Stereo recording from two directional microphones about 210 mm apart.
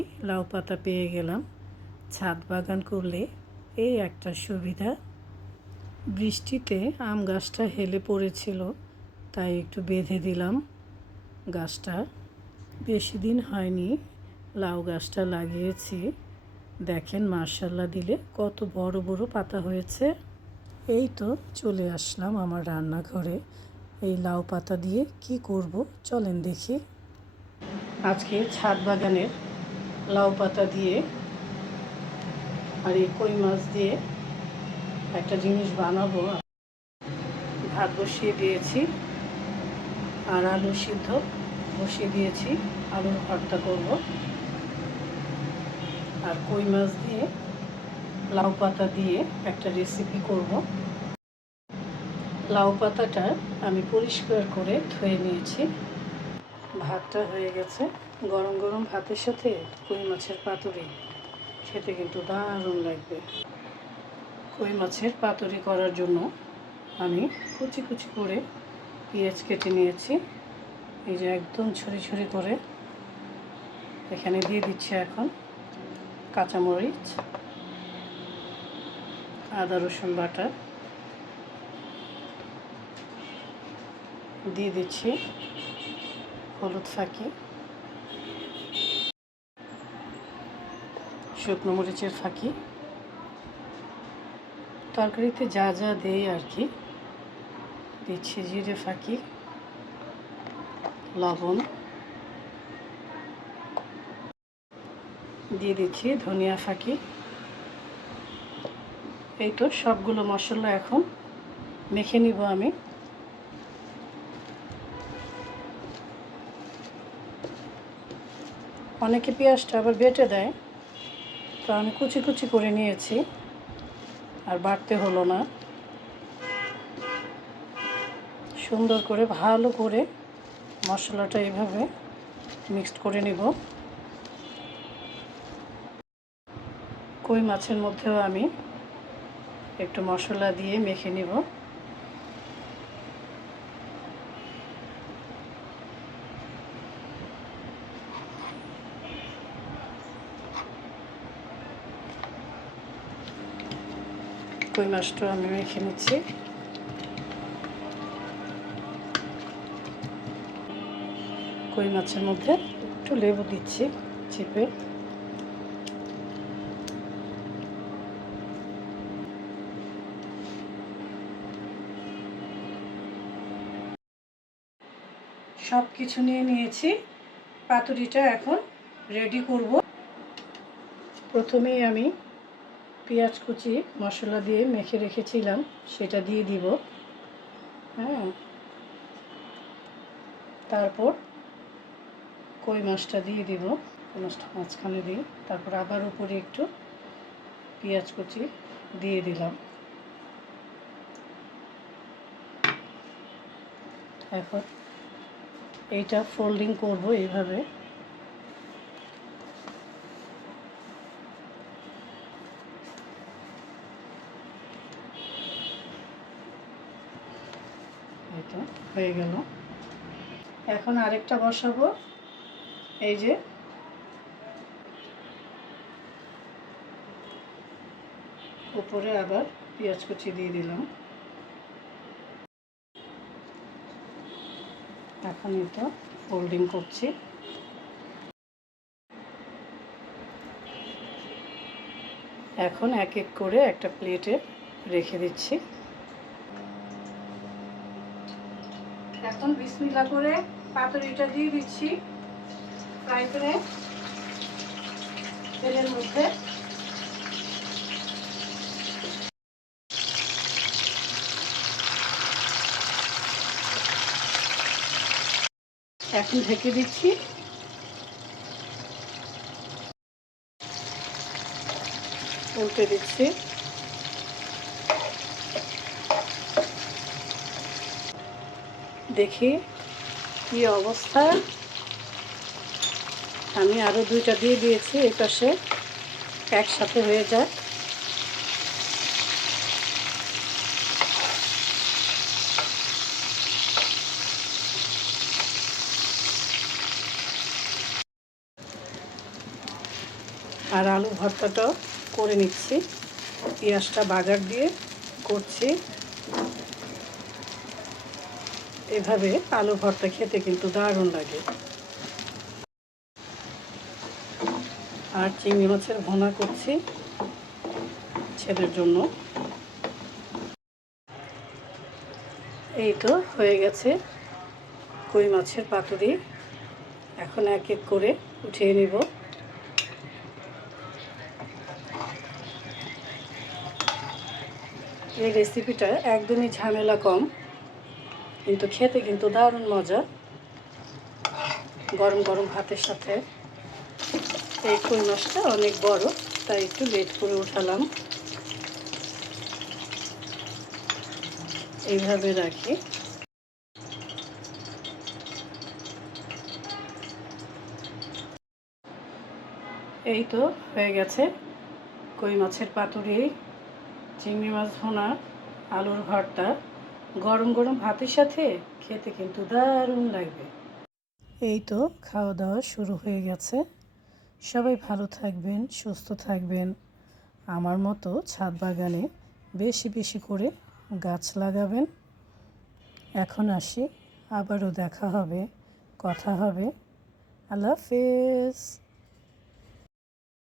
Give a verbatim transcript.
লাউ পাতা পেয়ে গেলাম। ছাদ বাগান করলে এই একটা সুবিধা। বৃষ্টিতে আম গাছটা হেলে পড়েছিল, তাই একটু বেঁধে দিলাম গাছটা। বেশি দিন হয়নি লাউ গাছটা লাগিয়েছি, দেখেন মাশাআল্লাহ দিলে কত বড় বড় পাতা হয়েছে। এই তো চলে আসলাম আমার রান্নাঘরে। এই লাউ পাতা দিয়ে কি করব চলেন দেখি। আজকে ছাদ বাগানের লাউ পাতা দিয়ে আর এই কই মাছ দিয়ে একটা জিনিস বানাবো। ভাত বসিয়ে দিয়েছি আর আলু সিদ্ধ বসিয়ে দিয়েছি, আলুর ভর্তা করব। আর কই মাছ দিয়ে লাউ পাতা দিয়ে একটা রেসিপি করব। লাউ পাতাটা আমি পরিষ্কার করে ধুয়ে নিয়েছি। ভাতটা হয়ে গেছে। গরম গরম ভাতের সাথে কই মাছের পাতুরি খেতে কিন্তু দারুণ লাগবে। কই মাছের পাতুরি করার জন্য আমি কুচি কুচি করে পেঁয়াজ কেটে নিয়েছি। এই যে একদম ছড়ি ছড়ি করে এখানে দিয়ে দিচ্ছি এখন কাঁচামরিচ, আদা রসুন বাটা, দিয়ে দিচ্ছি হলুদ ফাঁকি, শুকনো মরিচের ফাঁকি। তরকারিতে যা যা দেই আর কি, দিচ্ছি জিরে ফাঁকি, লবণ, দিয়ে দিচ্ছি ধনিয়া ফাঁকি। এই তো সবগুলো মশলা এখন মেখে নিব আমি। অনেকে পেঁয়াজটা আবার বেটে দেয়, তো আমি কুচি কুচি করে নিয়েছি, আর বাটতে হলো না। সুন্দর করে ভালো করে মশলাটা এভাবে মিক্সড করে নিব। কই মাছের মধ্যেও আমি একটু মশলা দিয়ে মেখে নিব। কই মাছটা আমি মেখে নিচ্ছি। কই মাছের মধ্যে একটু লেবু দিচ্ছি চিপে। সব কিছু নিয়ে নিয়েছি, পাতুরিটা এখন রেডি করব। প্রথমেই আমি পেঁয়াজ কুচি মশলা দিয়ে মেখে রেখেছিলাম, সেটা দিয়ে দিব। হ্যাঁ, তারপর কই মাছটা দিয়ে দিব। কই মাছটা মাঝখানে দিই, তারপর আবার উপরে একটু পেঁয়াজ কুচি দিয়ে দিলাম। এখন এইটা ফোল্ডিং করব এইভাবে। এটা হয়ে গেল। এখন আরেকটা বসাবো। এই যে উপরে আবার পেঁয়াজ কুচি দিয়ে দিলাম। এখন এটা ফোল্ডিং করছি। এখন এক এক করে একটা প্লেটে রেখে দিচ্ছি। এখন বিসমিল্লাহ করে পাতুরিটা দিয়ে দিচ্ছি ফ্রাই প্যানে তেলের মধ্যে। এখন ঢেকে দিচ্ছি। উল্টে দিচ্ছি। দেখি কি অবস্থা। আমি আরো দুইটা দিয়ে দিয়েছি, এই পাশে একসাথে হয়ে যায়। আর আলু ভর্তাটাও করে নিচ্ছি। পেঁয়াজটা বাগার দিয়ে করছি। এভাবে আলু ভর্তা খেতে কিন্তু দারুণ লাগে। আর চিংড়ি মাছের ভুনা করছি ছেলের জন্য। এই তো হয়ে গেছে কই মাছের পাতুরি। এখন এক এক করে উঠিয়ে নেব। এই রেসিপিটা একদমই ঝামেলা কম, কিন্তু খেতে কিন্তু দারুণ মজা। গরম গরম ভাতের সাথে। এই কই মাছটা অনেক বড়, তাই একটু লেট করে উঠালাম। এইভাবে রাখি। এই তো হয়ে গেছে কই মাছের পাতুরি, চিংড়ি মাছ ভুনা, আলুর ভর্তা। গরম গরম ভাতের সাথে খেতে কিন্তু দারুণ লাগবে। এই তো খাওয়া দাওয়া শুরু হয়ে গেছে। সবাই ভালো থাকবেন, সুস্থ থাকবেন। আমার মতো ছাদ বাগানে বেশি বেশি করে গাছ লাগাবেন। এখন আসি, আবারও দেখা হবে, কথা হবে। আল্লাহ হাফেজ।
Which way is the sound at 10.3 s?
10° right (ahead or behind).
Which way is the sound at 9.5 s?
25° left (ahead or behind).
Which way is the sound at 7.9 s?
10° right (ahead or behind).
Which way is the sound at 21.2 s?
15° right (ahead or behind).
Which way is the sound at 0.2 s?
10° right (ahead or behind).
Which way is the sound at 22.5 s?
15° right (ahead or behind).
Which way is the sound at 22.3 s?
5° right (ahead or behind).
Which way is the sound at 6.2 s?
10° right (ahead or behind).